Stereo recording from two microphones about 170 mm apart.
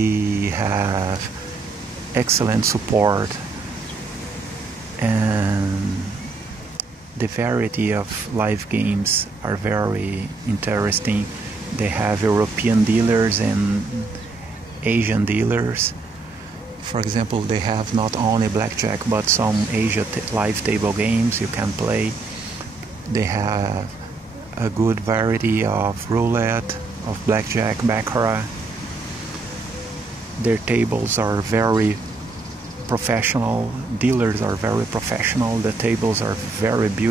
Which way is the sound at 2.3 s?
15° right (ahead or behind).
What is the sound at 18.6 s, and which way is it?
Speech, 15° right (ahead or behind).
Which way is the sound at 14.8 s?
10° right (ahead or behind).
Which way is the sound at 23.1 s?
20° right (ahead or behind).